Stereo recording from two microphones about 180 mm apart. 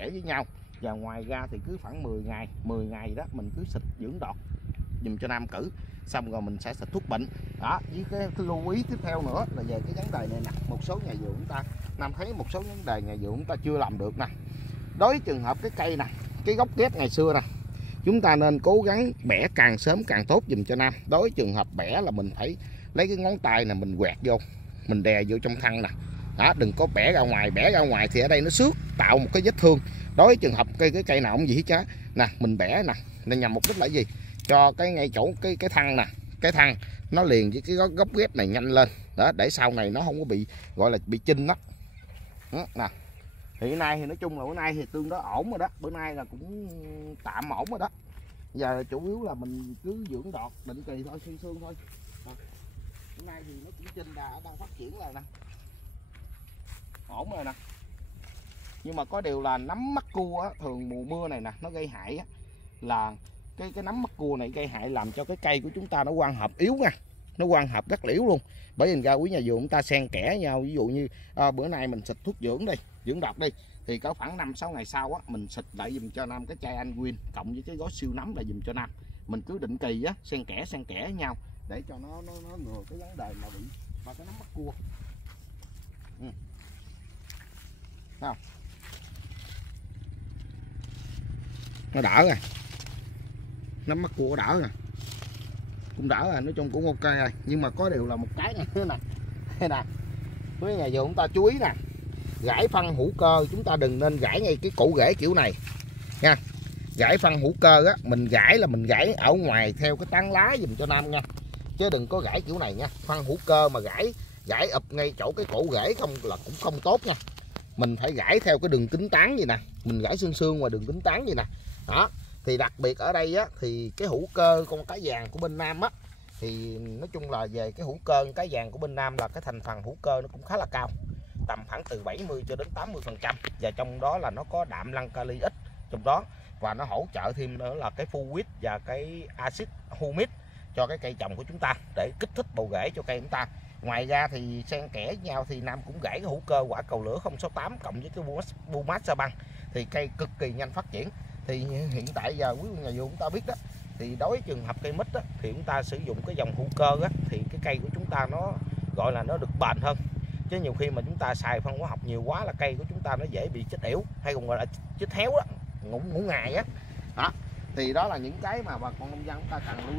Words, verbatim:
với nhau. Và ngoài ra thì cứ khoảng mười ngày mười ngày đó mình cứ xịt dưỡng đọt dùm cho nam cử, xong rồi mình sẽ xịt thuốc bệnh đó. Với cái, cái lưu ý tiếp theo nữa là về cái vấn đề này nè, một số nhà vườn chúng ta nam thấy một số vấn đề nhà vườn chúng ta chưa làm được nè. Đối với trường hợp cái cây nè, cái gốc ghép ngày xưa nè, chúng ta nên cố gắng bẻ càng sớm càng tốt dùm cho nam. Đối với trường hợp bẻ là mình phải lấy cái ngón tay nè mình quẹt vô, mình đè vô trong thân nè đó, đừng có bẻ ra ngoài. Bẻ ra ngoài thì ở đây nó xước tạo một cái vết thương. Đối với trường hợp cây cái cây nào cũng gì hết chứ nè, mình bẻ nè nên nhằm mục đích là gì, cho cái ngay chỗ cái cái thân nè, cái thân nó liền với cái gốc ghép này nhanh lên đó, để sau này nó không có bị gọi là bị chinh đó, đó nè. Thì bữa nay thì nói chung là bữa nay thì tương đối ổn rồi đó, bữa nay là cũng tạm ổn rồi đó. Giờ chủ yếu là mình cứ dưỡng đọt định kỳ thôi, xuyên xương thôi. À, bữa nay thì nó cũng chinh đà đang phát triển rồi nè, ổn rồi nè. Nhưng mà có điều là nấm mắc cua á, thường mùa mưa này nè nó gây hại á, là cái cái nấm mắc cua này gây hại làm cho cái cây của chúng ta nó quang hợp yếu nha, nó quang hợp rất là yếu luôn. Bởi vì ra quý nhà vườn chúng ta xen kẽ nhau, ví dụ như à, bữa nay mình xịt thuốc dưỡng đi, dưỡng đọt đi, thì có khoảng năm sáu ngày sau á mình xịt lại dùm cho nam cái chai anh Win cộng với cái gói siêu nấm lại dùm cho nam. Mình cứ định kỳ á xen kẽ xen kẽ nhau để cho nó nó, nó ngừa cái vấn đề mà bị và cái nấm mắc cua. Ừ. Không? Nó đỡ rồi, nấm mắc cua đỡ rồi, cũng đỡ rồi, nói chung cũng ok rồi. Nhưng mà có điều là một cái này thế này nè, với nhà vườn chúng ta chú ý nè, rải phân hữu cơ chúng ta đừng nên rải ngay cái cổ rễ kiểu này nha. Rải phân hữu cơ á, mình rải là mình rải ở ngoài theo cái tán lá dùm cho nam nha, chứ đừng có rải kiểu này nha. Phân hữu cơ mà rải rải ập ngay chỗ cái cổ rễ không là cũng không tốt nha. Mình phải rải theo cái đường kính tán gì nè, mình rải xương xương ngoài đường kính tán gì nè đó. Thì đặc biệt ở đây á thì cái hữu cơ con cá vàng của bên Nam á, thì nói chung là về cái hữu cơ cá vàng của bên Nam là cái thành phần hữu cơ nó cũng khá là cao, tầm khoảng từ bảy mươi cho đến tám mươi phần trăm, và trong đó là nó có đạm lăng kali ít trong đó, và nó hỗ trợ thêm nữa là cái fuit và cái axit humic cho cái cây trồng của chúng ta để kích thích bầu rễ cho cây chúng ta. Ngoài ra thì xen kẽ với nhau thì Nam cũng rải cái hữu cơ quả cầu lửa không sáu tám cộng với cái Bumax Sa Băng thì cây cực kỳ nhanh phát triển. Thì hiện tại giờ quý nhà vườn chúng ta biết đó, thì đối với trường hợp cây mít đó, thì chúng ta sử dụng cái dòng hữu cơ á, thì cái cây của chúng ta nó gọi là nó được bền hơn. Chứ nhiều khi mà chúng ta xài phân hóa học nhiều quá là cây của chúng ta nó dễ bị chết yểu, hay còn gọi là chết héo đó, ngủ ngủ ngày á đó. Thì đó là những cái mà bà con nông dân chúng ta cần lưu ý.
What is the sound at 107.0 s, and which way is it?
Speech, 60° left (ahead or behind).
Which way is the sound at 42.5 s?
30° right (ahead or behind).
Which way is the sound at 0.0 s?
5° right (ahead or behind).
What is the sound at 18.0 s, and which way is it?
Speech, 40° right (ahead or behind).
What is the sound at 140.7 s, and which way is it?
Speech, 10° right (ahead or behind).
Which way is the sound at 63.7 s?
30° left (ahead or behind).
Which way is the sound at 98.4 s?
30° left (ahead or behind).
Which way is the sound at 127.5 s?
10° left (ahead or behind).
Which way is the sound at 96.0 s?
90° left.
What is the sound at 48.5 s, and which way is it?
Speech, 10° left (ahead or behind).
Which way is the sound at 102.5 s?
30° left (ahead or behind).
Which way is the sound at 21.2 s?
40° right (ahead or behind).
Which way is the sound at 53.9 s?
35° left (ahead or behind).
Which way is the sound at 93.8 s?
90° left.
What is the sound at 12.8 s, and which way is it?
Speech, 10° right (ahead or behind).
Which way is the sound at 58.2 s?
15° left (ahead or behind).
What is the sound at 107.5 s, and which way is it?
Speech, 50° left (ahead or behind).